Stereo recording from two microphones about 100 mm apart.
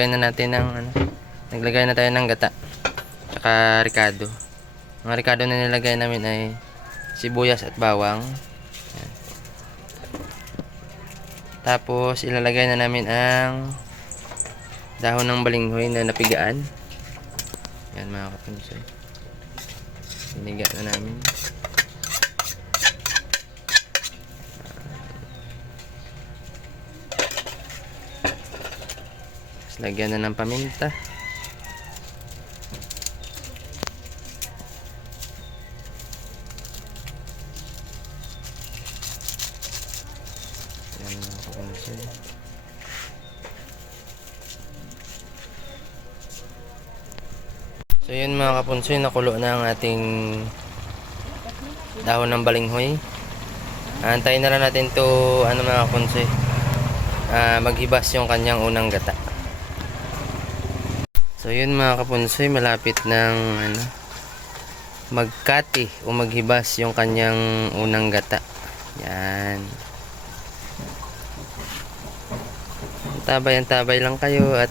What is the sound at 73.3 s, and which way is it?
Speech, 25° right (ahead or behind).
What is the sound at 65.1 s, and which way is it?
Speech, 35° right (ahead or behind).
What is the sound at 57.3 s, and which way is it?
Speech, 10° right (ahead or behind).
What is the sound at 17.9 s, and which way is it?
Speech, centre (ahead or behind).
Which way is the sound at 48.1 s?
5° right (ahead or behind).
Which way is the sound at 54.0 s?
10° right (ahead or behind).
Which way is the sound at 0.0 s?
5° right (ahead or behind).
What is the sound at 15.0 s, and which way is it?
Speech, 5° right (ahead or behind).